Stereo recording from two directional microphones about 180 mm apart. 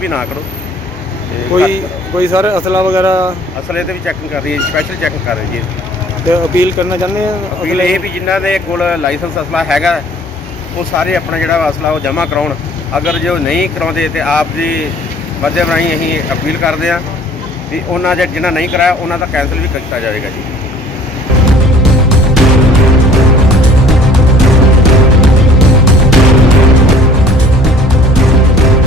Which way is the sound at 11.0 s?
5° left (ahead or behind).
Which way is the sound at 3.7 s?
5° left (ahead or behind).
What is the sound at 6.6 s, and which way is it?
Speech, 15° right (ahead or behind).